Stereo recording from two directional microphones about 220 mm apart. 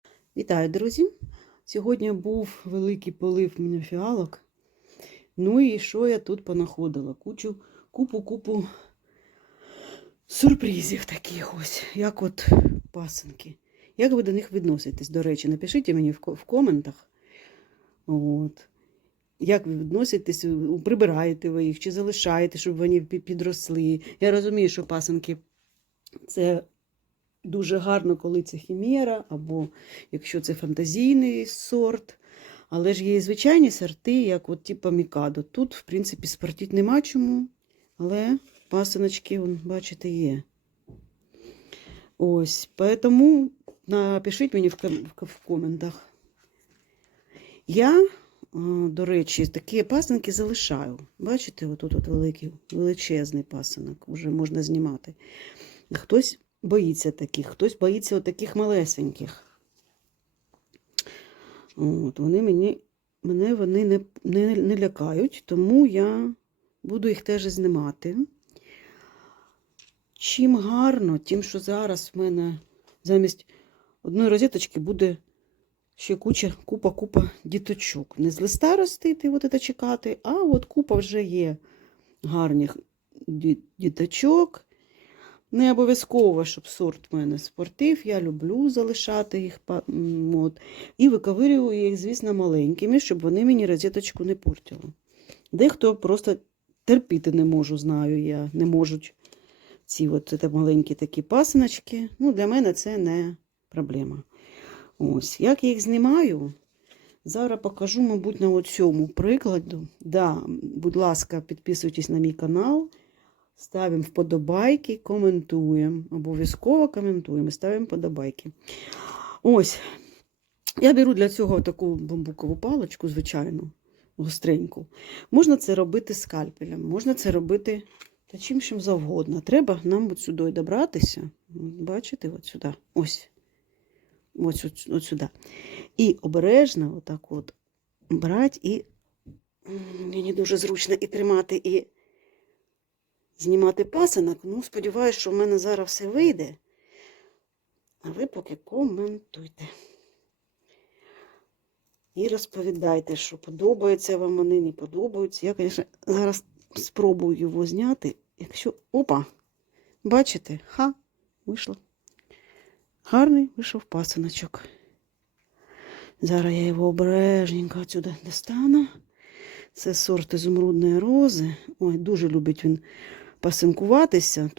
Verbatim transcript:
Вітаю, друзі! Сьогодні був великий полив в мене фіалок. Ну і що я тут понаходила? Кучу, купу-купу сюрпризів таких ось, як от пасинки. Як ви до них відноситесь? До речі, напишіть мені в коментах. От. Як ви відноситесь, прибираєте ви їх, чи залишаєте, щоб вони підросли. Я розумію, що пасинки – це дуже гарно, коли це хімера, або якщо це фантазійний сорт. Але ж є і звичайні сорти, як от типу Мікадо. Тут, в принципі, спортити нема чому, але пасиночки, вон, бачите, є. Ось, тому напишіть мені в, в, в коментах. Я, до речі, такі пасинки залишаю. Бачите, отут от великий, величезний пасинок, вже можна знімати. Хтось боїться таких, хтось боїться отаких малесеньких. От, вони мені, мене вони не, не, не лякають, тому я буду їх теж знімати. Чим гарно, тим, що зараз в мене замість одної розеточки буде ще куча, купа-купа діточок. Не з листа ростити, от це чекати, а от купа вже є гарних діточок. Не обов'язково, щоб сорт в мене спортив, я люблю залишати їх. От. І виковирюю їх, звісно, маленькими, щоб вони мені розеточку не портили. Дехто просто терпіти не можу, знаю я, не можуть ці от, це маленькі такі пасиночки. Ну, для мене це не проблема. Ось, як я їх знімаю, зараз покажу, мабуть, на цьому прикладу. Да, будь ласка, підписуйтесь на мій канал. Ставимо вподобайки, коментуємо. Обов'язково коментуємо, ставимо вподобайки. Ось, я беру для цього таку бамбукову паличку, звичайно, гостреньку. Можна це робити скальпелем, можна це робити та чим чим завгодно. Треба нам от сюди добратися. Бачите, от сюди. Ось. Ось от, от сюди. І обережно отак от брати і мені дуже зручно і тримати, і знімати пасинок. Ну, сподіваюся, що в мене зараз все вийде. А ви поки коментуйте. І розповідайте, що подобаються вам вони, не подобаються. Я, звісно, зараз спробую його зняти. Якщо... Опа! Бачите? Ха! Вийшло. Гарний вийшов пасиночок. Зараз я його обережненько отсюди достану. Це сорт ізумрудної рози. Ой, дуже любить він пасинкуватися.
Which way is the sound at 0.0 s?
30° right (ahead or behind).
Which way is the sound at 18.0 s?
45° right (ahead or behind).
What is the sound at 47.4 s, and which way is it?
Speech, 50° right (ahead or behind).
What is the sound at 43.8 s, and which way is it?
Speech, 50° right (ahead or behind).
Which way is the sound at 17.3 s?
45° right (ahead or behind).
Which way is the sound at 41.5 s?
50° right (ahead or behind).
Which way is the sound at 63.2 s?
50° right (ahead or behind).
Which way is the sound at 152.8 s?
50° right (ahead or behind).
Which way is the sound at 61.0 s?
50° right (ahead or behind).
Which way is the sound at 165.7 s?
50° right (ahead or behind).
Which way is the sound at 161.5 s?
50° right (ahead or behind).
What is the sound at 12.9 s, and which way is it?
Speech, 35° right (ahead or behind).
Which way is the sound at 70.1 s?
50° right (ahead or behind).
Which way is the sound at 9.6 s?
25° right (ahead or behind).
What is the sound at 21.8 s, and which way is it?
Speech, 45° right (ahead or behind).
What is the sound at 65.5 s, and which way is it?
Speech, 50° right (ahead or behind).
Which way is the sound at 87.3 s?
45° right (ahead or behind).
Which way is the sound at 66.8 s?
40° right (ahead or behind).